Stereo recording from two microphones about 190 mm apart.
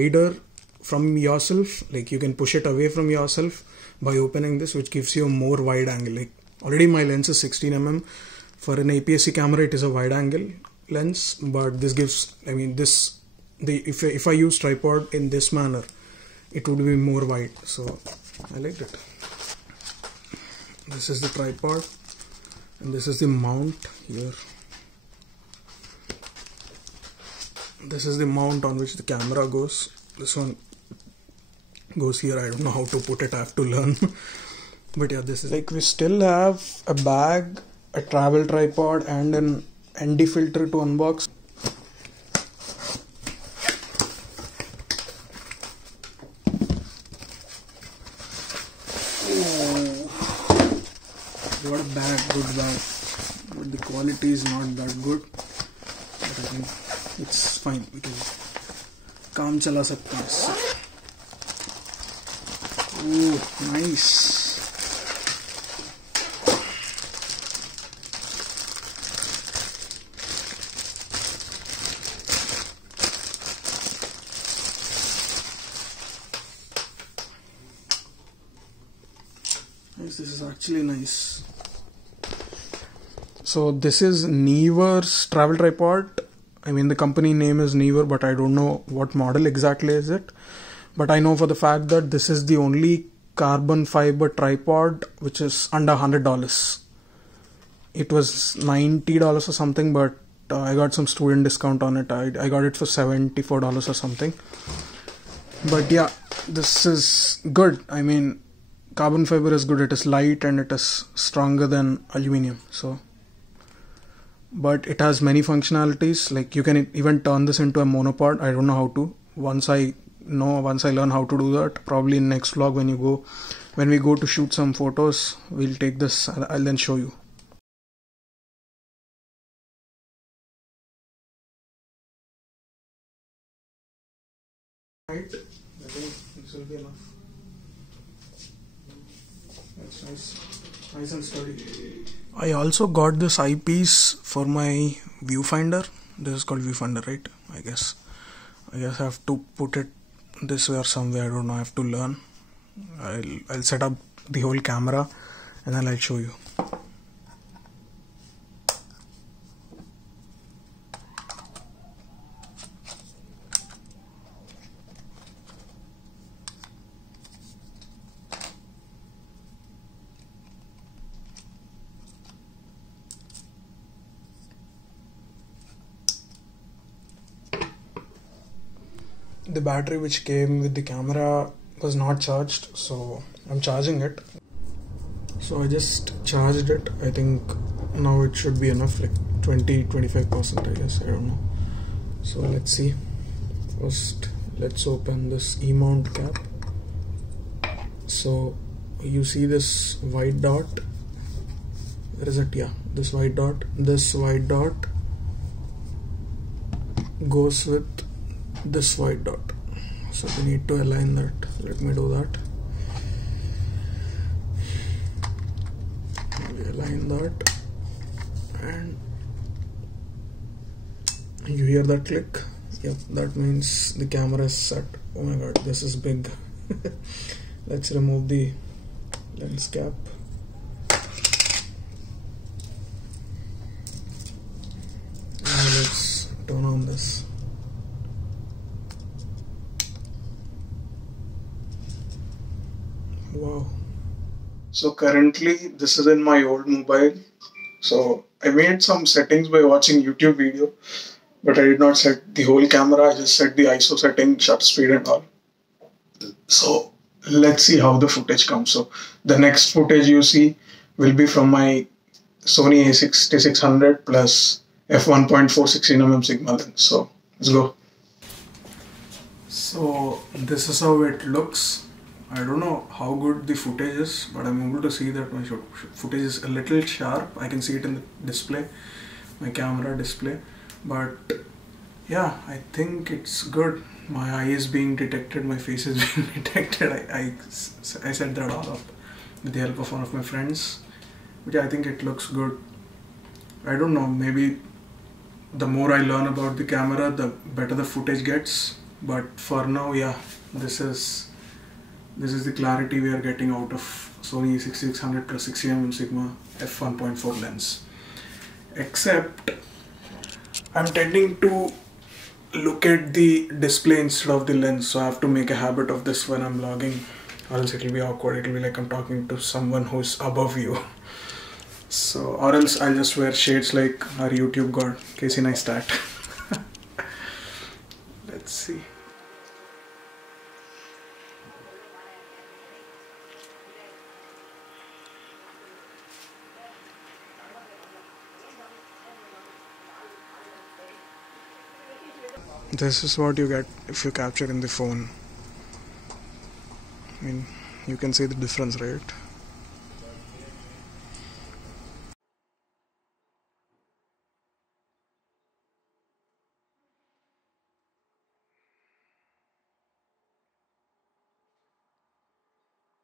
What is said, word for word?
wider from yourself, like you can push it away from yourself by opening this, which gives you a more wide angle. Like already my lens is sixteen millimeters. For an A P S C camera it is a wide angle lens, but this gives, I mean this, the if, if I use tripod in this manner, it would be more wide, so I liked it. This is the tripod and this is the mount here. This is the mount on which the camera goes. This one goes here. I don't know how to put it, I have to learn. But yeah, this is like, we still have a bag, a travel tripod and an N D filter to unbox. What a bag, good bag, but the quality is not that good, but I think it's fine because काम चला सकता है इससे. Oh, nice. This is actually nice. So this is Neewer's travel tripod. I mean the company name is Neewer, but I don't know what model exactly is it. But I know for the fact that this is the only carbon fiber tripod which is under one hundred dollars. It was ninety dollars or something, but uh, I got some student discount on it. I, I got it for seventy-four dollars or something. But yeah, this is good. I mean, carbon fiber is good. It is light and it is stronger than aluminium. So, but it has many functionalities. Like you can even turn this into a monopod. I don't know how to. Once I know, once I learn how to do that, probably in next vlog when you go, when we go to shoot some photos, we'll take this. I'll then show you. Right. I think this will be enough. That's nice, nice and sturdy. I also got this eyepiece for my viewfinder. This is called viewfinder, right? I guess. I guess I have to put it this way or somewhere. I don't know. I have to learn. I'll I'll set up the whole camera and then I'll show you. The battery which came with the camera was not charged, so I'm charging it. So I just charged it. I think now it should be enough, like twenty to twenty-five percent, I guess. I don't know. So let's see. First, let's open this E-mount cap. So you see this white dot. Where is it? Yeah, this white dot. This white dot goes with this white dot. So we need to align that. Let me do that. We align that, and you hear that click? Yep, that means the camera is set. Oh my god, this is big. Let's remove the lens cap. Now let's turn on this. Wow. So currently this is in my old mobile. So I made some settings by watching YouTube video, but I did not set the whole camera. I just set the I S O setting, shutter speed and all. So let's see how the footage comes. So the next footage you see will be from my Sony A sixty-six hundred plus f one point four sixteen millimeter Sigma lens. So let's go. So this is how it looks. I don't know how good the footage is, but I'm able to see that my footage is a little sharp. I can see it in the display, my camera display. But yeah, I think it's good. My eye is being detected, my face is being detected. I, I, I set that all up with the help of one of my friends. But yeah, I think it looks good. I don't know, maybe the more I learn about the camera, the better the footage gets. But for now, yeah, this is This is the clarity we are getting out of Sony A sixty-six hundred plus sixty millimeter Sigma f one point four lens. Except I'm tending to look at the display instead of the lens, so I have to make a habit of this when I'm vlogging, or else it will be awkward. It will be like I'm talking to someone who's above you. So, or else I'll just wear shades like our YouTube god, Casey Neistat. Let's see. This is what you get if you capture in the phone. I mean, you can see the difference, right?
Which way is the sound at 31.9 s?
70° right (ahead or behind).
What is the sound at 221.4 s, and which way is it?
Speech, 50° right (ahead or behind).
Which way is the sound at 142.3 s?
Centre (ahead or behind).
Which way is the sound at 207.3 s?
55° right (ahead or behind).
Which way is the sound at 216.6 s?
55° right (ahead or behind).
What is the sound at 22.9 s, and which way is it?
Speech, 65° right (ahead or behind).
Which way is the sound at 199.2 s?
50° right (ahead or behind).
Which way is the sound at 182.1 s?
5° right (ahead or behind).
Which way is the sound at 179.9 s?
5° right (ahead or behind).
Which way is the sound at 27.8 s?
60° right (ahead or behind).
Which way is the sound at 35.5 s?
Centre (ahead or behind).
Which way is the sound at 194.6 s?
45° right (ahead or behind).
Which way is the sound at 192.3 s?
45° right (ahead or behind).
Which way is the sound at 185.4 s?
45° right (ahead or behind).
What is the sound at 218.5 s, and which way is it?
Vehicle, 55° right (ahead or behind).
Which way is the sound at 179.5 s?
Centre (ahead or behind).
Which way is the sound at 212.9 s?
50° right (ahead or behind).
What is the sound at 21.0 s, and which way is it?
Speech, 70° right (ahead or behind).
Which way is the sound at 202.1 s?
45° right (ahead or behind).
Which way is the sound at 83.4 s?
Centre (ahead or behind).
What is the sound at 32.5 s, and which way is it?
Speech, 65° right (ahead or behind).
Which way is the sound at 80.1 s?
40° right (ahead or behind).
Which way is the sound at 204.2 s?
50° right (ahead or behind).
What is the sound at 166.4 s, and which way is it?
Computer keyboard, 15° right (ahead or behind).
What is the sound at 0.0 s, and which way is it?
Speech, 50° right (ahead or behind).